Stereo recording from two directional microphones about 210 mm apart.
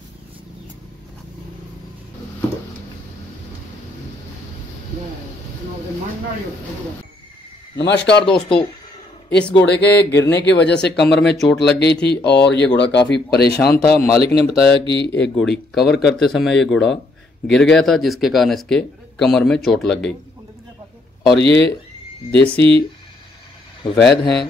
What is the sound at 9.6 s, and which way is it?
Speech, 55° left (ahead or behind).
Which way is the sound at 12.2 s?
55° left (ahead or behind).